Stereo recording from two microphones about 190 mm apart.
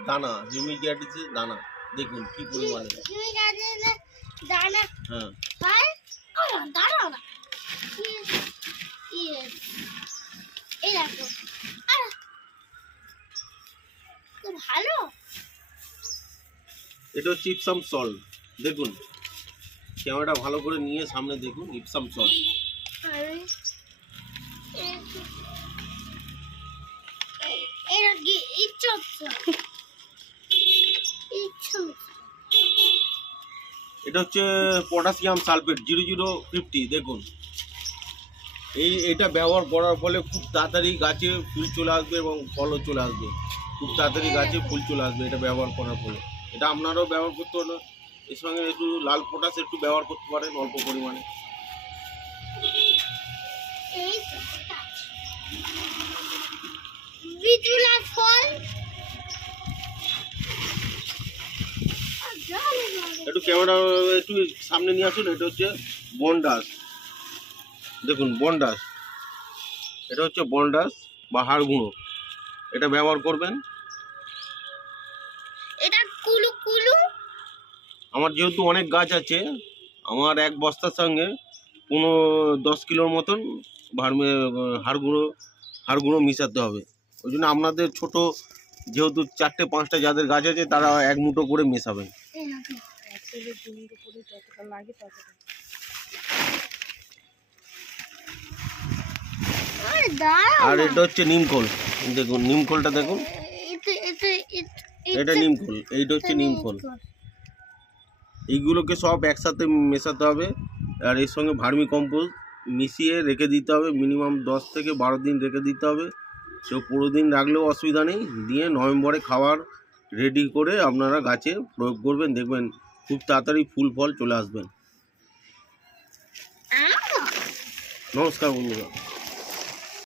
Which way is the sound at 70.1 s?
10° left (ahead or behind).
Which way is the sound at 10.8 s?
20° left (ahead or behind).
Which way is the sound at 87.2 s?
10° left (ahead or behind).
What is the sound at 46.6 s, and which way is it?
Speech, 10° left (ahead or behind).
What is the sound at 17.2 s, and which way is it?
Speech, centre (ahead or behind).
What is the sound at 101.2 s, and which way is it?
Speech, 25° left (ahead or behind).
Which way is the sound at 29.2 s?
5° left (ahead or behind).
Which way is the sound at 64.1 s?
10° right (ahead or behind).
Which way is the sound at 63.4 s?
5° left (ahead or behind).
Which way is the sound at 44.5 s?
15° left (ahead or behind).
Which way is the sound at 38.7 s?
25° left (ahead or behind).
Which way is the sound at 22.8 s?
35° left (ahead or behind).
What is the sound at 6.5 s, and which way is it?
Speech, 30° left (ahead or behind).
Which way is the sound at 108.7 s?
20° left (ahead or behind).